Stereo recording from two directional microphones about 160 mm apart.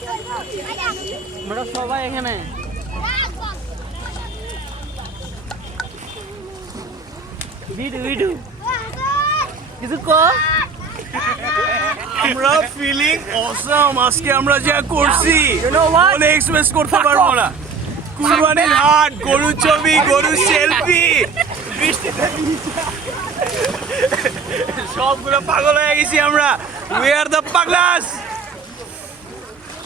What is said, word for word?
আমরা সবাই এখানে ভিডিও ভিডিও কিছু কো আমরা ফিলিং অসাম আজকে আমরা যা করছি বলে এক্সপ্রেস করতে পারবো না কুরবানির হাট গরু ছবি গরু সেলফি সবগুলো পাগল হয়ে গেছি আমরা উই আর দ্য পাগলাস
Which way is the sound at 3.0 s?
35° left (ahead or behind).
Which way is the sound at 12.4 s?
Centre (ahead or behind).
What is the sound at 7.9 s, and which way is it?
Speech, 15° right (ahead or behind).